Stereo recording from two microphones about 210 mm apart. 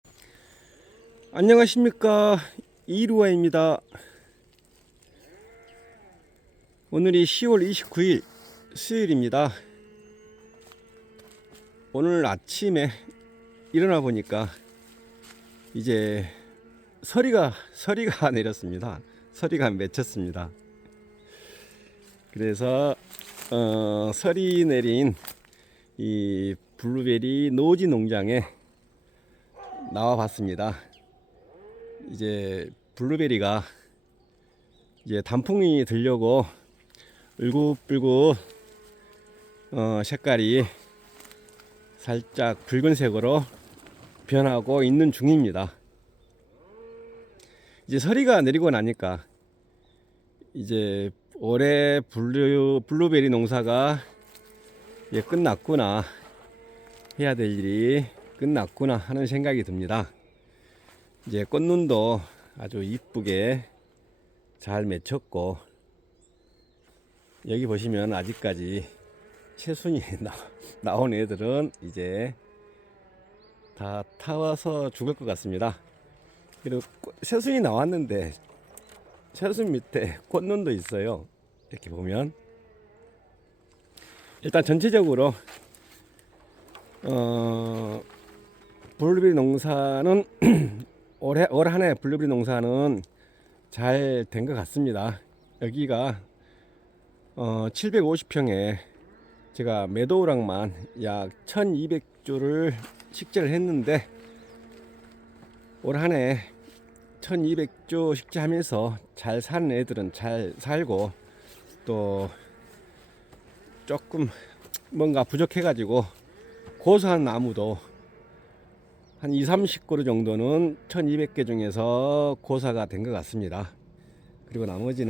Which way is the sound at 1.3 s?
Centre (ahead or behind).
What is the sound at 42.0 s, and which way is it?
Speech, 5° right (ahead or behind).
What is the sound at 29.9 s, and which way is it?
Speech, 5° right (ahead or behind).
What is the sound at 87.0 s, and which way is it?
Speech, 5° right (ahead or behind).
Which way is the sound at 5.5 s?
50° right (ahead or behind).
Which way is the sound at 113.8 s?
Centre (ahead or behind).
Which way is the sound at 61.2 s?
Centre (ahead or behind).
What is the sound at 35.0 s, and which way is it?
Speech, 5° right (ahead or behind).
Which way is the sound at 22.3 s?
5° right (ahead or behind).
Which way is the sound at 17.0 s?
10° right (ahead or behind).